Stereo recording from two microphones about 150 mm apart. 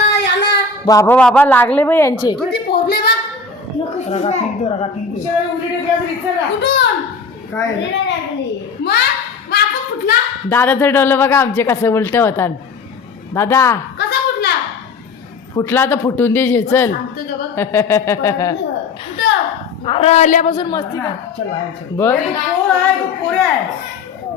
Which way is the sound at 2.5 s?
90° left.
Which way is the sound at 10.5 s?
15° left (ahead or behind).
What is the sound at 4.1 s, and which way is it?
A child's voice, 45° left (ahead or behind).